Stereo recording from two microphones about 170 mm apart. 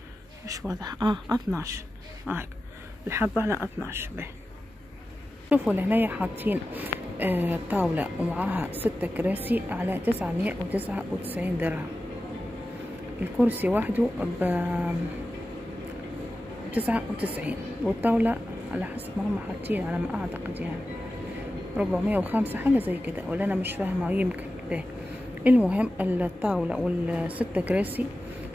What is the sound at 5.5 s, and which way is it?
A woman's voice, 10° right (ahead or behind).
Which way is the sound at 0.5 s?
20° right (ahead or behind).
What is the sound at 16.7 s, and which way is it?
A woman's voice, 10° right (ahead or behind).